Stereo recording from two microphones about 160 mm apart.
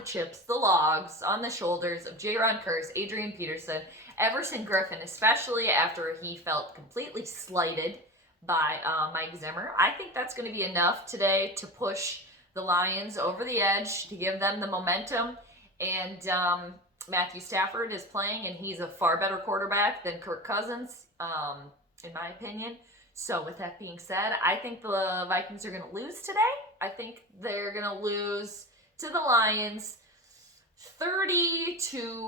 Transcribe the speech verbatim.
chips, the logs on the shoulders of Jaron Curse, Adrian Peterson, Everson Griffen, especially after he felt completely slighted by uh, Mike Zimmer. I think that's going to be enough today to push the Lions over the edge, to give them the momentum. And um, Matthew Stafford is playing, and he's a far better quarterback than Kirk Cousins, um, in my opinion. So with that being said, I think the Vikings are going to lose today. I think they're going to lose to the Lions thirty to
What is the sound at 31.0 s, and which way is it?
Speech, 20° right (ahead or behind).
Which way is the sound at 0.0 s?
20° right (ahead or behind).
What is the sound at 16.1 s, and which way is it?
A woman's voice, 15° right (ahead or behind).